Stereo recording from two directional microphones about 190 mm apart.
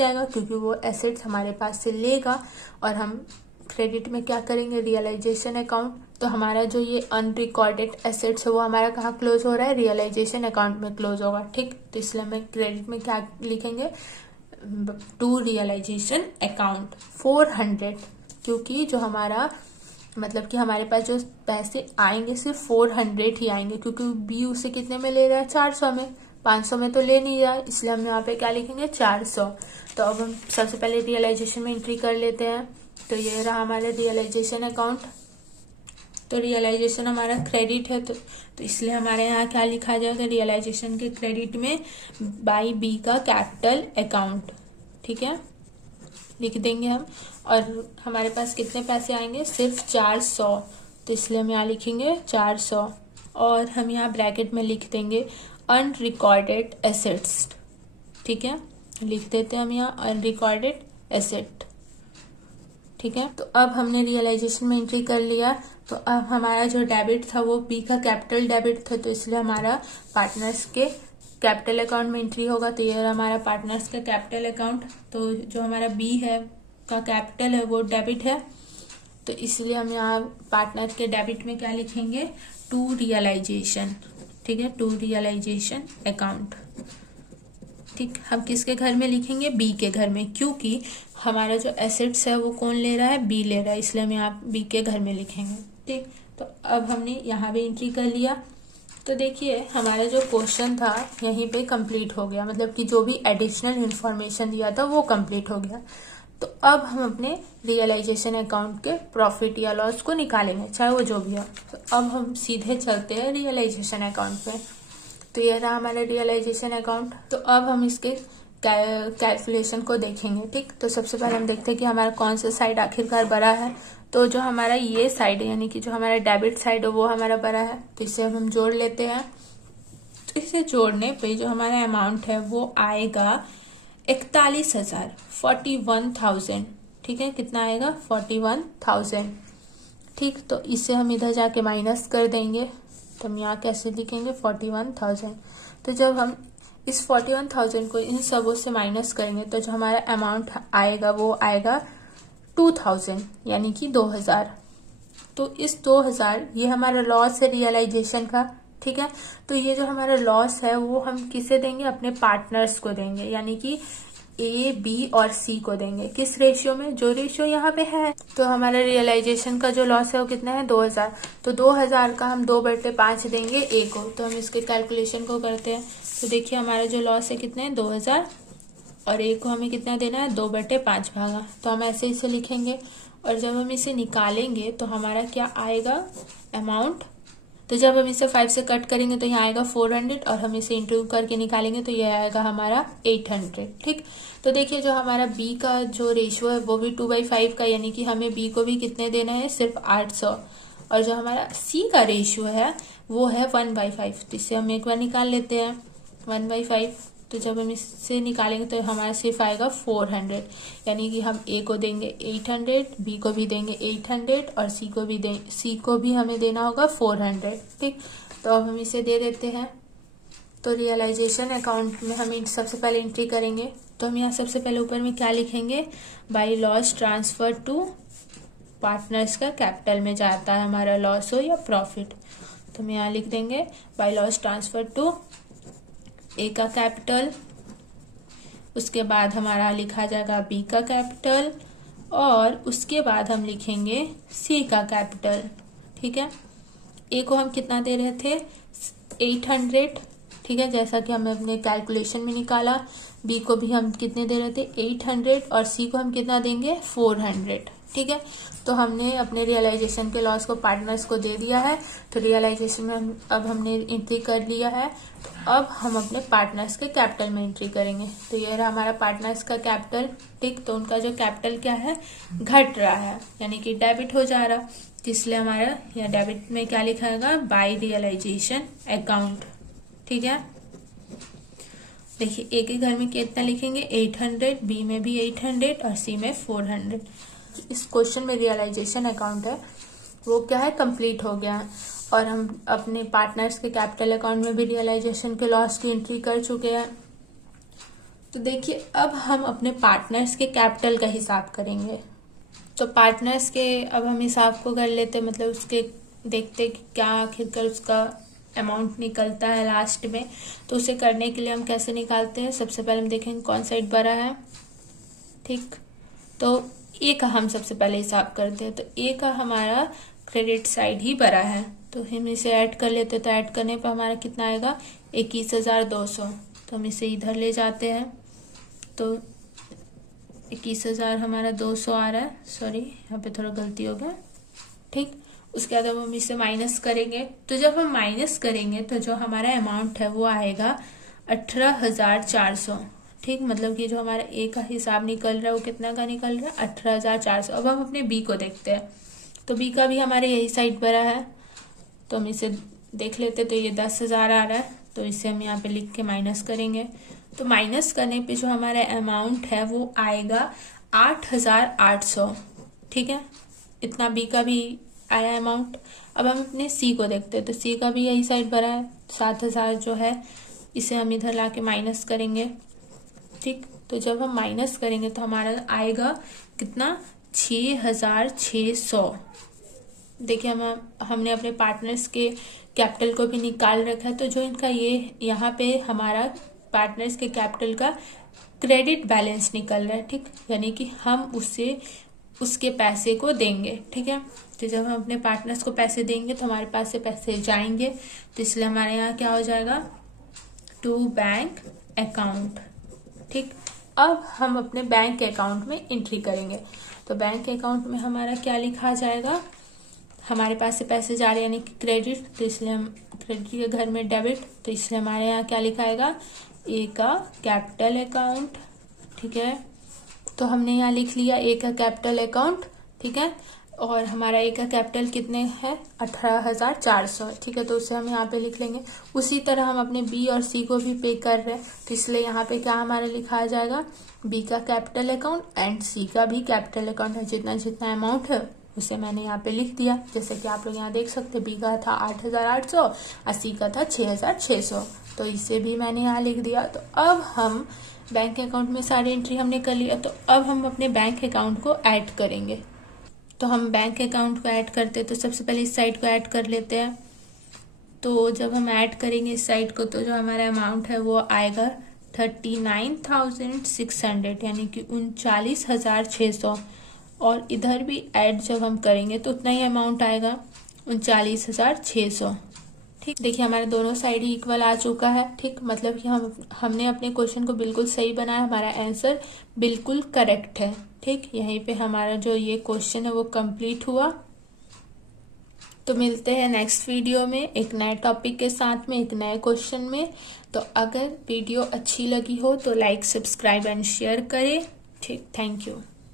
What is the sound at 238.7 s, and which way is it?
A woman's voice, 35° left (ahead or behind).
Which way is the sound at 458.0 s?
35° left (ahead or behind).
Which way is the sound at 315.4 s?
35° left (ahead or behind).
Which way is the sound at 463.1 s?
55° left (ahead or behind).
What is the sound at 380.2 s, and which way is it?
A woman's voice, 35° left (ahead or behind).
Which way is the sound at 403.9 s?
20° left (ahead or behind).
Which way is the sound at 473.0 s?
30° left (ahead or behind).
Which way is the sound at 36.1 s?
30° left (ahead or behind).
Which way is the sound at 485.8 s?
25° left (ahead or behind).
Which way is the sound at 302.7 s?
30° left (ahead or behind).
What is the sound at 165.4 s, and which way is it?
A woman's voice, 15° left (ahead or behind).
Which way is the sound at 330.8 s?
40° left (ahead or behind).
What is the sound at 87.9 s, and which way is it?
A woman's voice, 50° left (ahead or behind).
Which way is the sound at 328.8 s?
40° left (ahead or behind).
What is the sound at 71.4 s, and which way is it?
A woman's voice, 10° left (ahead or behind).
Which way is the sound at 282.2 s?
40° left (ahead or behind).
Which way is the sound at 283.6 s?
40° left (ahead or behind).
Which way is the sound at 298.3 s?
20° left (ahead or behind).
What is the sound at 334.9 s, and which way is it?
A woman's voice, 30° left (ahead or behind).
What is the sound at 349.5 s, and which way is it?
A woman's voice, 35° left (ahead or behind).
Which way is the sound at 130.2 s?
25° left (ahead or behind).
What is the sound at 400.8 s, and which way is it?
A woman's voice, 45° left (ahead or behind).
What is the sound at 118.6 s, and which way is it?
Speech, 20° left (ahead or behind).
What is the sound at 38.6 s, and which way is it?
A woman's voice, 40° left (ahead or behind).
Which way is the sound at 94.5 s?
40° left (ahead or behind).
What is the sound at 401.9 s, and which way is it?
A woman's voice, 45° left (ahead or behind).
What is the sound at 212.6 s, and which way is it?
Speech, 25° left (ahead or behind).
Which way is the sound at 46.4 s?
30° left (ahead or behind).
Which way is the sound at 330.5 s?
40° left (ahead or behind).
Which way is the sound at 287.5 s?
20° left (ahead or behind).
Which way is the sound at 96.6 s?
30° left (ahead or behind).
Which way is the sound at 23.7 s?
20° left (ahead or behind).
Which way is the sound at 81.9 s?
50° left (ahead or behind).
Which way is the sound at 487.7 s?
25° left (ahead or behind).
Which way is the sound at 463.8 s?
35° left (ahead or behind).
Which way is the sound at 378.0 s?
40° left (ahead or behind).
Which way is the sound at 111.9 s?
25° left (ahead or behind).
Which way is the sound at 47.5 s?
30° left (ahead or behind).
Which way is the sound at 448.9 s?
30° left (ahead or behind).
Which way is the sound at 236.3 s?
30° left (ahead or behind).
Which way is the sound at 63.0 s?
25° left (ahead or behind).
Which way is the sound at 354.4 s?
40° left (ahead or behind).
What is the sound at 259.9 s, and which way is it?
A woman's voice, 20° left (ahead or behind).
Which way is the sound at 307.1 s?
35° left (ahead or behind).